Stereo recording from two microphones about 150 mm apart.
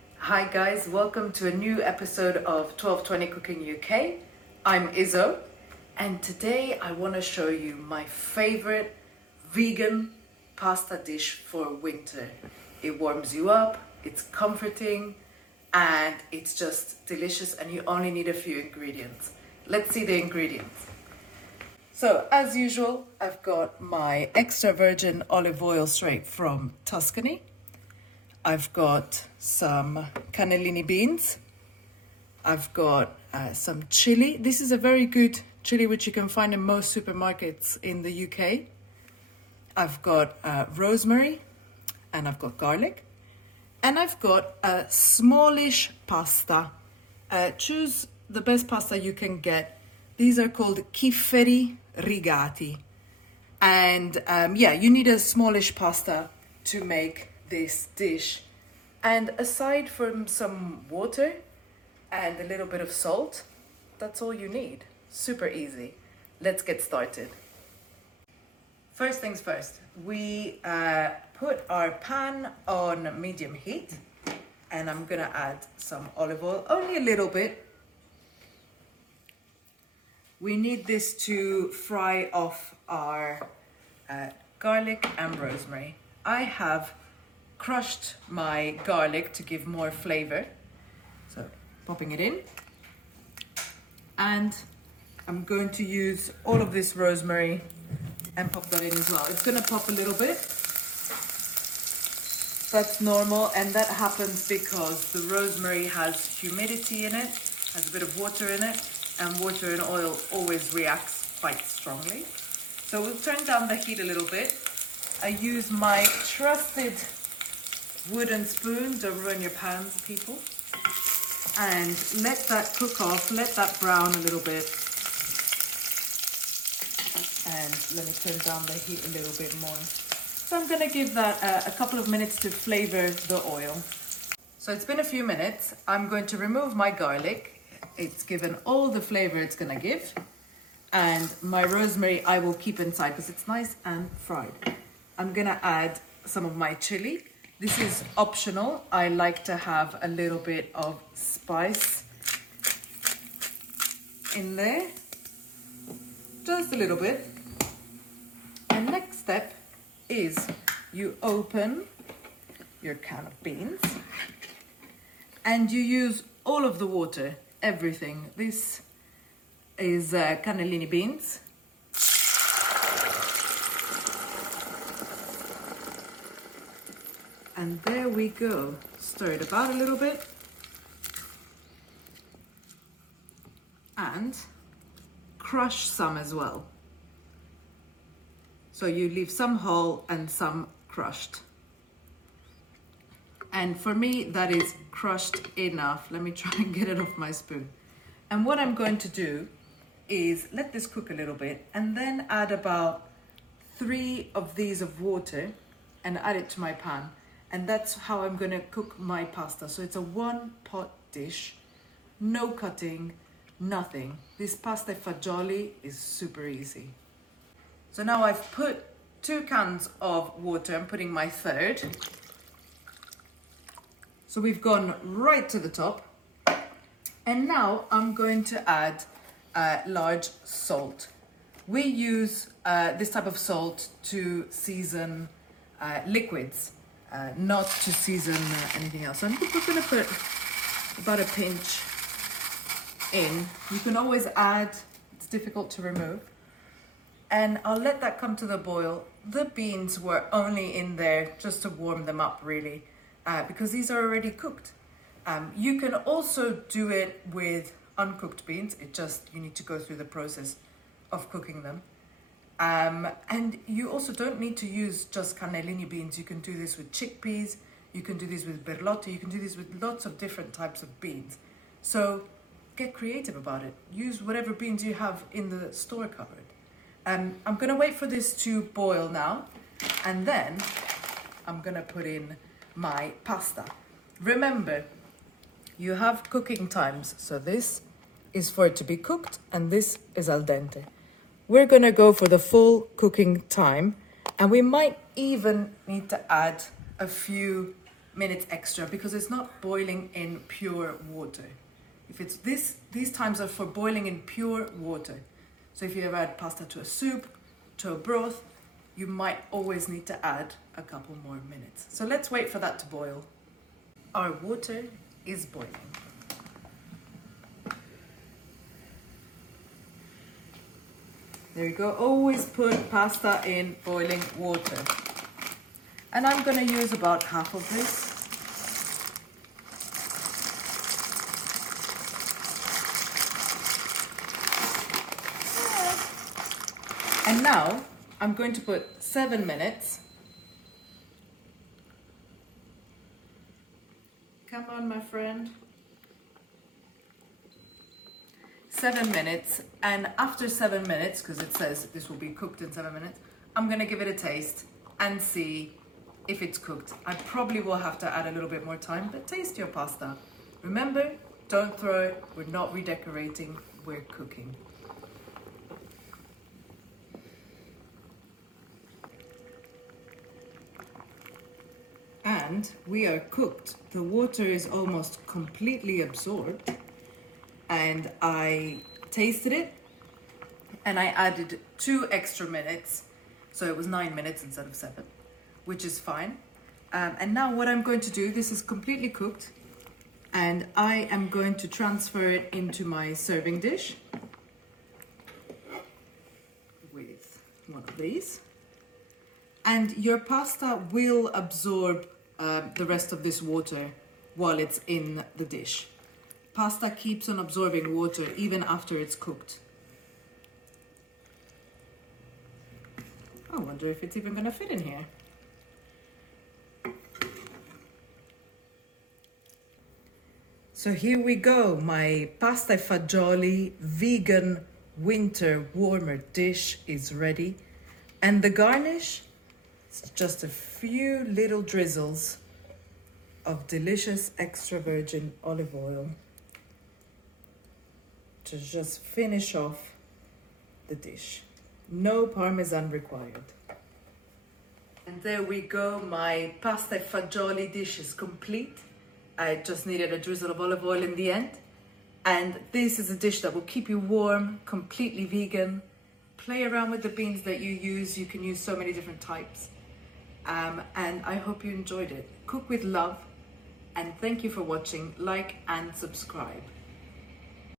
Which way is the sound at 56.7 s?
70° left (ahead or behind).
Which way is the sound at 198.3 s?
5° left (ahead or behind).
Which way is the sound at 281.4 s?
5° right (ahead or behind).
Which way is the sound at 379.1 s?
40° left (ahead or behind).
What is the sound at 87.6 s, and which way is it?
Speech, centre (ahead or behind).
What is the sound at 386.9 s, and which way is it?
Speech, 10° left (ahead or behind).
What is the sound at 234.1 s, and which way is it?
Speech, 5° left (ahead or behind).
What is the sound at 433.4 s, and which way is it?
Speech, 90° right.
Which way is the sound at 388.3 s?
50° left (ahead or behind).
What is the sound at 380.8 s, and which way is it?
Speech, 15° left (ahead or behind).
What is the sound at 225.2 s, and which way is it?
Speech, 25° left (ahead or behind).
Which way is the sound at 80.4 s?
20° left (ahead or behind).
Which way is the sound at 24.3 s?
70° left (ahead or behind).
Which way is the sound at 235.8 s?
10° left (ahead or behind).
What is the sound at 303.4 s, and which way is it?
Speech, 5° right (ahead or behind).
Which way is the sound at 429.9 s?
90° right.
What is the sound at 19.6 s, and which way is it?
Speech, 5° right (ahead or behind).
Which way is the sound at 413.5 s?
40° left (ahead or behind).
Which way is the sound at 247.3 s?
15° right (ahead or behind).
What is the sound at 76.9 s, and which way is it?
Speech, 20° left (ahead or behind).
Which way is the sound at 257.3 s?
15° right (ahead or behind).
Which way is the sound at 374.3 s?
50° left (ahead or behind).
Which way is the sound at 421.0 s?
90° right.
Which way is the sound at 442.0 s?
60° right (ahead or behind).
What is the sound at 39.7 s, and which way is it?
A woman's voice, 65° left (ahead or behind).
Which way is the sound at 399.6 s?
40° left (ahead or behind).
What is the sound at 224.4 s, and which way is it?
Speech, 40° left (ahead or behind).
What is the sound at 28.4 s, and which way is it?
Speech, 50° left (ahead or behind).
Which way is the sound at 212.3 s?
5° right (ahead or behind).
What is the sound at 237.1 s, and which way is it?
Speech, 20° left (ahead or behind).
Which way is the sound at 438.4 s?
65° right (ahead or behind).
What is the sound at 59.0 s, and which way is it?
A woman's voice, centre (ahead or behind).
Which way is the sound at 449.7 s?
Centre (ahead or behind).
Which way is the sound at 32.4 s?
65° left (ahead or behind).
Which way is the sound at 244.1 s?
20° left (ahead or behind).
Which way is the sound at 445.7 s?
Centre (ahead or behind).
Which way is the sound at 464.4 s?
10° right (ahead or behind).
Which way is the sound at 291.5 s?
55° left (ahead or behind).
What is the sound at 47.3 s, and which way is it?
A woman's voice, 45° left (ahead or behind).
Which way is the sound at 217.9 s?
10° right (ahead or behind).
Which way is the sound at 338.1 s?
Centre (ahead or behind).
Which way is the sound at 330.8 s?
20° right (ahead or behind).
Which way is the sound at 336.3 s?
25° right (ahead or behind).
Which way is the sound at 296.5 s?
5° right (ahead or behind).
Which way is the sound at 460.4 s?
5° right (ahead or behind).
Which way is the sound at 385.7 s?
Centre (ahead or behind).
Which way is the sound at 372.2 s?
50° left (ahead or behind).